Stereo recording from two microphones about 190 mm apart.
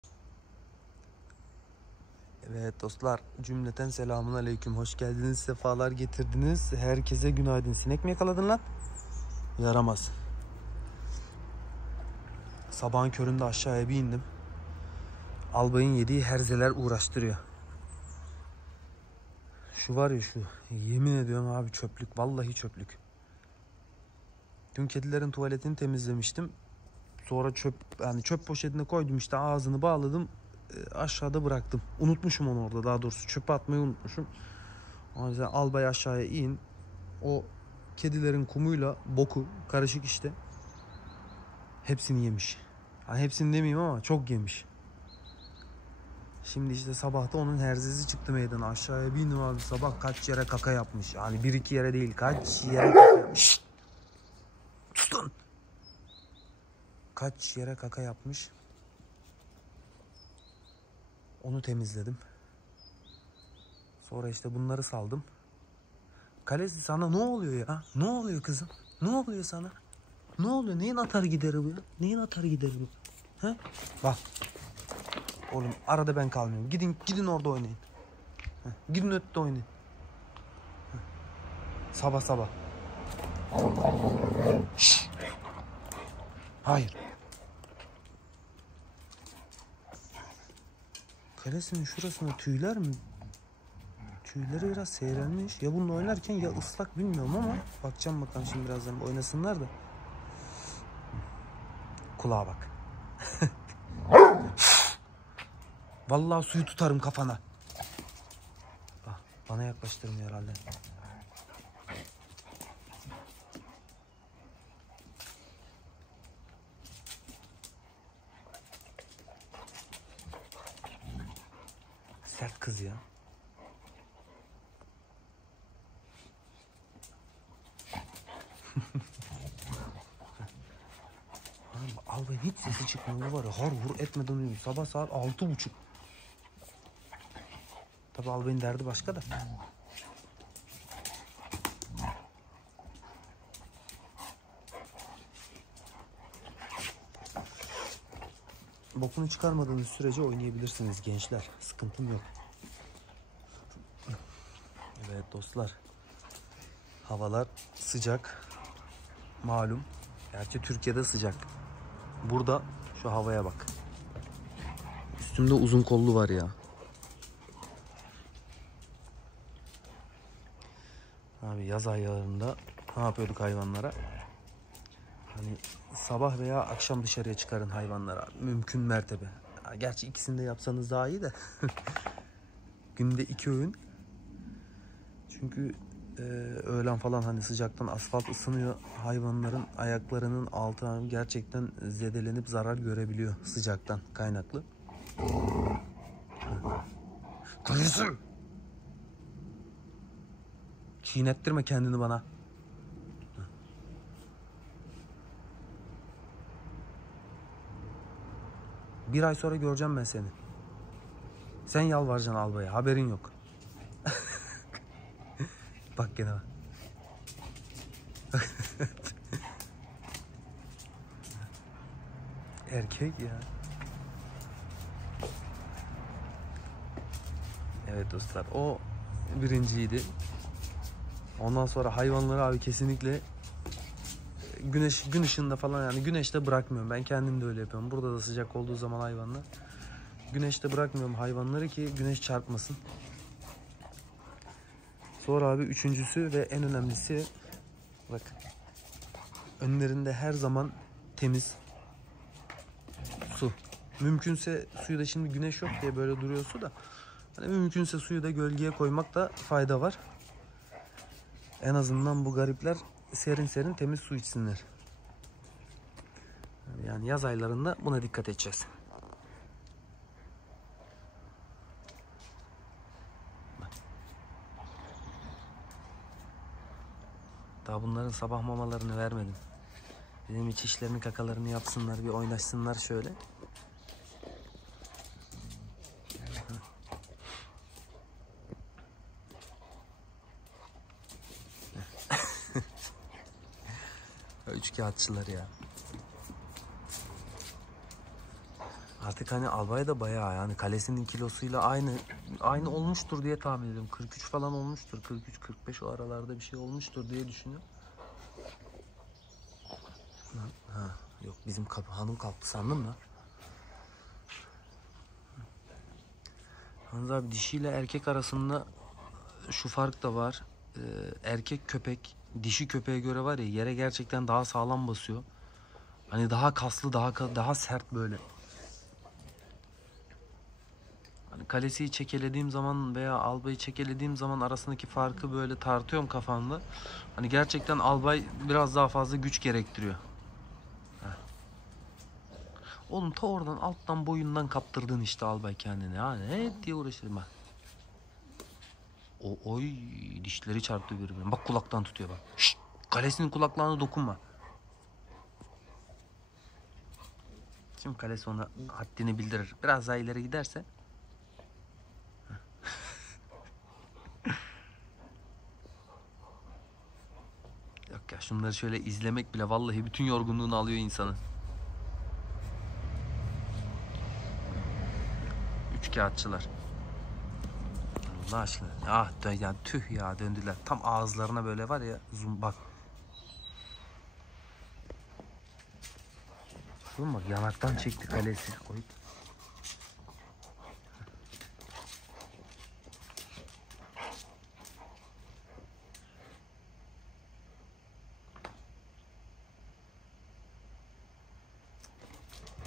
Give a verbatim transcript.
Evet dostlar, cümleten selamun aleyküm. Hoş geldiniz, sefalar getirdiniz. Herkese günaydın. Sinek mi yakaladın lan? Yaramaz. Sabahın köründe aşağıya bir indim. Albayın yediği herzeler uğraştırıyor. Şu var ya şu. Yemin ediyorum abi, çöplük. Vallahi çöplük. Dün kedilerin tuvaletini temizlemiştim. Sonra çöp yani çöp poşetine koydum, işte ağzını bağladım. Aşağıda bıraktım. Unutmuşum onu orada, daha doğrusu çöpe atmayı unutmuşum. O yüzden albay aşağıya in. O kedilerin kumuyla boku karışık işte. Hepsini yemiş. Yani hepsini demeyeyim ama çok yemiş. Şimdi işte sabahta onun herzesi çıktı meydana. Aşağıya bindim abi, sabah kaç yere kaka yapmış. Yani bir iki yere değil, kaç yere kaka yapmış. Tutun. Kaç yere kaka yapmış. Onu temizledim. Sonra işte bunları saldım. Kalesi, sana ne oluyor ya? Ne oluyor kızım? Ne oluyor sana? Ne oluyor? Neyin atar gideri bu ya? Neyin atar gideri bu? He? Bak. Oğlum arada ben kalmıyorum. Gidin gidin orada oynayın. Heh. Gidin ötte oynayın. Heh. Sabah sabah. Şşş. Hayır. Kalesinin şurasında tüyler mi? Tüyleri biraz seyrelmiş. Ya bununla oynarken ya ıslak, bilmiyorum ama bakacağım bakalım şimdi, birazdan oynasınlar da. Kulağa bak. Vallahi suyu tutarım kafana. Bak, bana yaklaştırmıyor herhalde. Sert kız ya. Albay hiç sesi çıkmıyor, var ya, har vur etmeden uyuyor. Sabah saat altı buçuk. Tabi albayın derdi başka da. Bokunu çıkarmadığınız sürece oynayabilirsiniz gençler. Sıkıntım yok. Evet dostlar. Havalar sıcak. Malum. Gerçi Türkiye'de sıcak. Burada şu havaya bak. Üstümde uzun kollu var ya. Abi yaz aylarında ne yapıyorduk hayvanlara? Hani sabah veya akşam dışarıya çıkarın hayvanlara. Mümkün mertebe. Gerçi ikisini de yapsanız daha iyi de. Günde iki öğün. Çünkü e, öğlen falan hani sıcaktan asfalt ısınıyor. Hayvanların ayaklarının altı gerçekten zedelenip zarar görebiliyor sıcaktan kaynaklı. Kızım! Çiğnettirme kendini bana. Bir ay sonra göreceğim ben seni. Sen yalvaracaksın albaya, haberin yok. Bak gene bak. Erkek ya. Evet dostlar, o birinciydi. Ondan sonra hayvanları abi kesinlikle güneş gün ışığında falan, yani güneşte bırakmıyorum. Ben kendim de öyle yapıyorum. Burada da sıcak olduğu zaman hayvanlar. Güneşte bırakmıyorum hayvanları ki güneş çarpmasın. Sonra abi üçüncüsü ve en önemlisi, bak önlerinde her zaman temiz su. Mümkünse suyu da, şimdi güneş yok diye böyle duruyor su da, hani mümkünse suyu da gölgeye koymakta fayda var. En azından bu garipler serin serin temiz su içsinler. Yani yaz aylarında buna dikkat edeceğiz. Daha bunların sabah mamalarını vermedim. Benim iç işlerini, kakalarını yapsınlar, bir oynaşsınlar şöyle. Üç kağıtçılar ya. Artık hani albay da bayağı, yani kalesinin kilosuyla aynı aynı olmuştur diye tahmin ediyorum. kırk üç falan olmuştur. kırk üç kırk beş o aralarda bir şey olmuştur diye düşünüyorum. Ha, yok bizim kapı, hanım kalktı sandım da. Yalnız abi dişiyle erkek arasında şu fark da var. Ee, erkek köpek dişi köpeğe göre var ya, yere gerçekten daha sağlam basıyor. Hani daha kaslı, daha daha sert böyle. Hani kalesiyi çekelediğim zaman veya albayı çekelediğim zaman arasındaki farkı böyle tartıyorum kafamda. Hani gerçekten albay biraz daha fazla güç gerektiriyor. Heh. Oğlum ta oradan alttan boyundan kaptırdın işte albay kendini. Ha ne diye uğraşırım ben. O oy dişleri çarptı birbirine. Bak kulaktan tutuyor bak. Şşt, kalesinin kulaklarına dokunma. Şimdi kalesi ona haddini bildirir. Biraz daha ileri giderse. Yok ya, şunları şöyle izlemek bile vallahi bütün yorgunluğunu alıyor insanı. Üç kağıtçılar. Allah aşkına. Ah yani tüh ya, döndüler. Tam ağızlarına böyle var ya, zoom bak. Zoom bak, yanaktan çekti kalesi. Oy.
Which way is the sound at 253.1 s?
5° left (ahead or behind).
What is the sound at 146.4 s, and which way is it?
Dog, 5° left (ahead or behind).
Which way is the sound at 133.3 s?
Centre (ahead or behind).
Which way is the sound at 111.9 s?
5° left (ahead or behind).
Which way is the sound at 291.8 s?
10° left (ahead or behind).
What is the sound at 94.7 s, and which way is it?
Speech, 15° left (ahead or behind).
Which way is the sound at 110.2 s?
5° left (ahead or behind).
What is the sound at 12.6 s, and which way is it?
Speech, 5° left (ahead or behind).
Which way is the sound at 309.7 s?
5° left (ahead or behind).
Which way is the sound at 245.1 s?
5° left (ahead or behind).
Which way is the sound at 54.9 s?
10° left (ahead or behind).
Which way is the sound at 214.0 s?
10° left (ahead or behind).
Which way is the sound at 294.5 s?
20° left (ahead or behind).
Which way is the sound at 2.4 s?
Centre (ahead or behind).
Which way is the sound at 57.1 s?
15° left (ahead or behind).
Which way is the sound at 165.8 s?
25° left (ahead or behind).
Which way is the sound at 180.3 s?
20° left (ahead or behind).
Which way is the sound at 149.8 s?
25° right (ahead or behind).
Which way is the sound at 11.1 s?
20° left (ahead or behind).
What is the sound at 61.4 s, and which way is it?
Speech, 25° left (ahead or behind).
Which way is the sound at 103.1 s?
10° left (ahead or behind).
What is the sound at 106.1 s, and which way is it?
A man's voice, 10° left (ahead or behind).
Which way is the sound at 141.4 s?
5° left (ahead or behind).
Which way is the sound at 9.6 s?
30° left (ahead or behind).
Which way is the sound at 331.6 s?
5° left (ahead or behind).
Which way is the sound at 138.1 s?
5° left (ahead or behind).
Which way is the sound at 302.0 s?
5° left (ahead or behind).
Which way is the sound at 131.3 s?
5° left (ahead or behind).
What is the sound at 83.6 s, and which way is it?
Speech, 5° left (ahead or behind).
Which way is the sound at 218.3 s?
10° left (ahead or behind).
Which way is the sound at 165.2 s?
30° left (ahead or behind).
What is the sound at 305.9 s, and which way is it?
Speech, 20° left (ahead or behind).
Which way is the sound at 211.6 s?
10° left (ahead or behind).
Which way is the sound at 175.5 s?
10° left (ahead or behind).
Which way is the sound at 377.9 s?
Centre (ahead or behind).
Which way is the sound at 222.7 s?
10° left (ahead or behind).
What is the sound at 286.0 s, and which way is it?
Dog, centre (ahead or behind).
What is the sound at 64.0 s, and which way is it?
Speech, 10° left (ahead or behind).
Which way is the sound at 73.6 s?
Centre (ahead or behind).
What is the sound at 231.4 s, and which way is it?
Speech, 10° left (ahead or behind).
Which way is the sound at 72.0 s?
40° left (ahead or behind).